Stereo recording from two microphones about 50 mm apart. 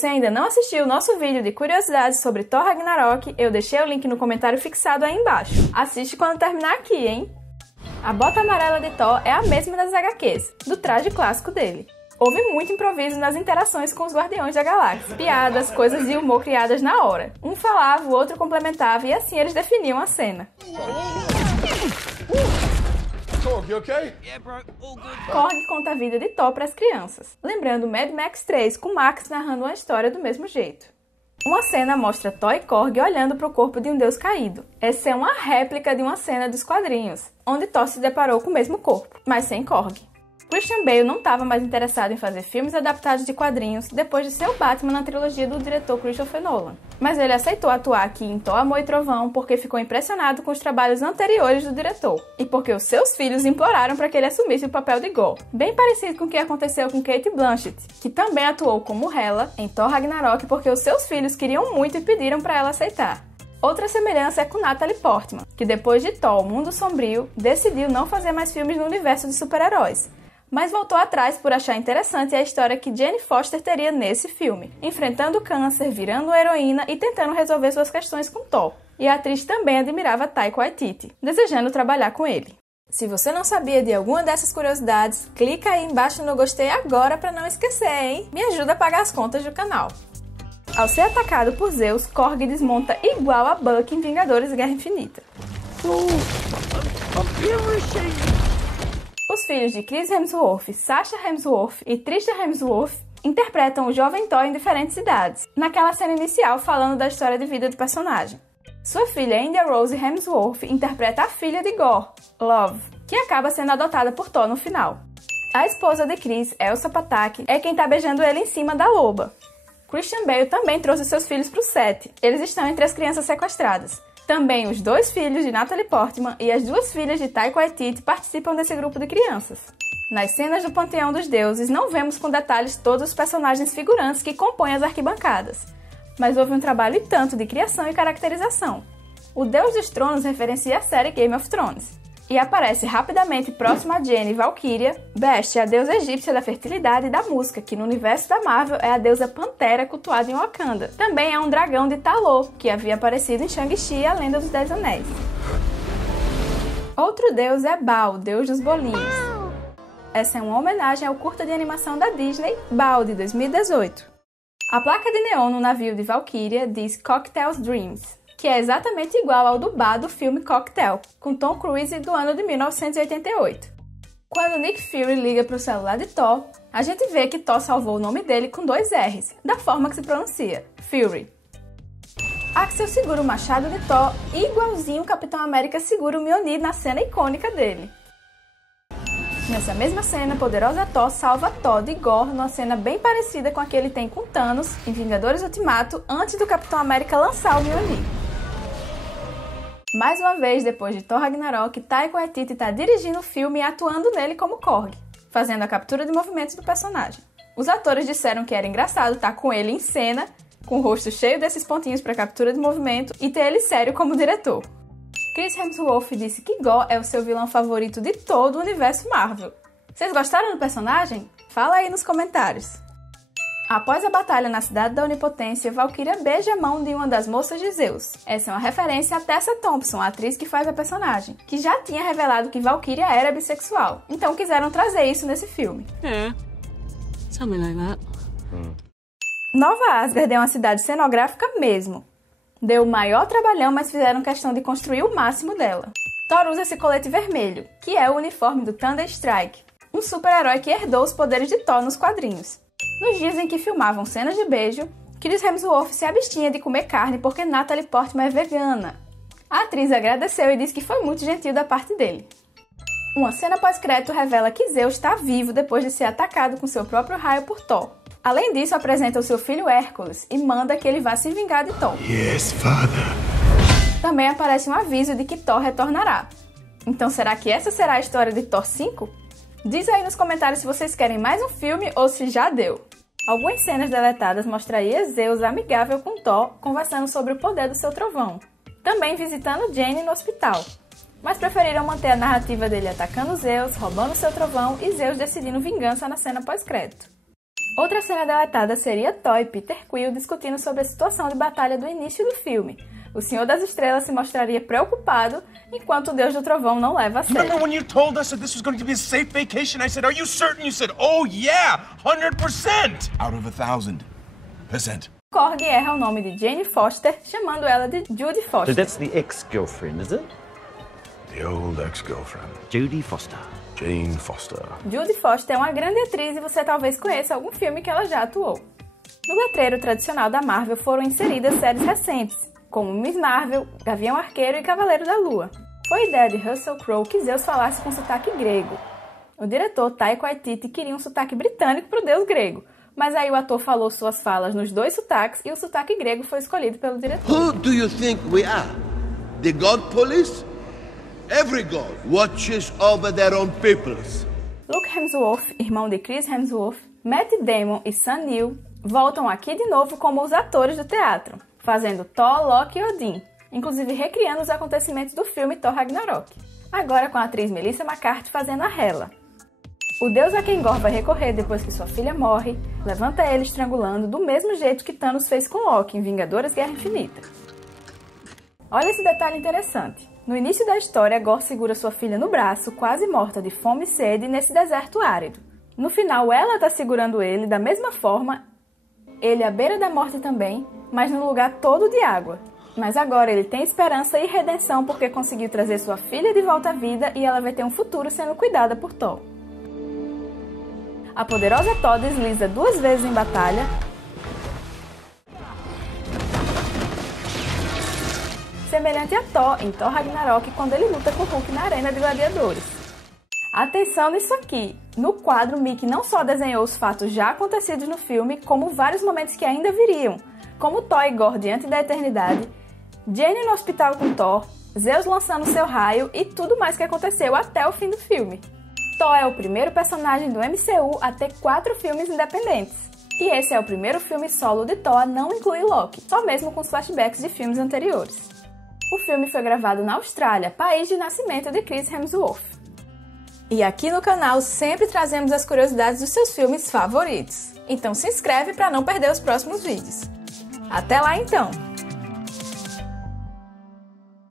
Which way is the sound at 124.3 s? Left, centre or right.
Left.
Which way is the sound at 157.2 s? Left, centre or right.
Left.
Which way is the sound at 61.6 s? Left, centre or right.
Centre.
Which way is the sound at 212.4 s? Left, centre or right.
Left.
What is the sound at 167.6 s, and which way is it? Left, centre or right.
A woman's voice, left.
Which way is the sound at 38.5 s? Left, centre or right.
Centre.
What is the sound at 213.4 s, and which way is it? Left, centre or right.
A woman's voice, left.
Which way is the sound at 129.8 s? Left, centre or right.
Centre.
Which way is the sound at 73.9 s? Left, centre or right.
Centre.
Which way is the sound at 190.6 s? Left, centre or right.
Centre.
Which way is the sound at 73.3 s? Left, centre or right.
Centre.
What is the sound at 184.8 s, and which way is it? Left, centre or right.
A woman's voice, left.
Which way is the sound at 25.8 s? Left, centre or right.
Left.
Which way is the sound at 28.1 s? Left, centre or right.
Left.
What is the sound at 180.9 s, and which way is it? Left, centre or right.
A woman's voice, left.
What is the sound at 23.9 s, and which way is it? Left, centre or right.
Speech, centre.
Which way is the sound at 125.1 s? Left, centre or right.
Centre.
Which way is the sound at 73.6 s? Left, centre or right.
Left.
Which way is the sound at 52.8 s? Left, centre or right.
Centre.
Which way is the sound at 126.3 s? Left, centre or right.
Left.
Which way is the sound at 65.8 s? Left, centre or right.
Left.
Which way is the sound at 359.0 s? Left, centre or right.
Left.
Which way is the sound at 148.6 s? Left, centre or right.
Centre.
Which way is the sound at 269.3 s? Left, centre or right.
Left.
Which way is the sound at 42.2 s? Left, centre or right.
Centre.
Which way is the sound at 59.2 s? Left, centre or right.
Left.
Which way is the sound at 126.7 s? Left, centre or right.
Centre.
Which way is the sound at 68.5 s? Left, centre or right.
Left.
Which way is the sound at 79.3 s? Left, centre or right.
Left.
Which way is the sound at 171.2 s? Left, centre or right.
Left.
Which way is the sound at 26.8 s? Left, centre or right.
Left.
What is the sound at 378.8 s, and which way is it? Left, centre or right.
A woman's voice, left.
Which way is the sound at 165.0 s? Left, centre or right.
Left.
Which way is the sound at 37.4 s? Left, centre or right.
Left.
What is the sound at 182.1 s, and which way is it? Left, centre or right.
Music, centre.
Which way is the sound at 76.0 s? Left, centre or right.
Left.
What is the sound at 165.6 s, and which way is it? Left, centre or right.
A woman's voice, centre.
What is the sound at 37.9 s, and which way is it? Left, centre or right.
Speech, left.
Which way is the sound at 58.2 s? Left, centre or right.
Centre.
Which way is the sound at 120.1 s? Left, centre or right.
Left.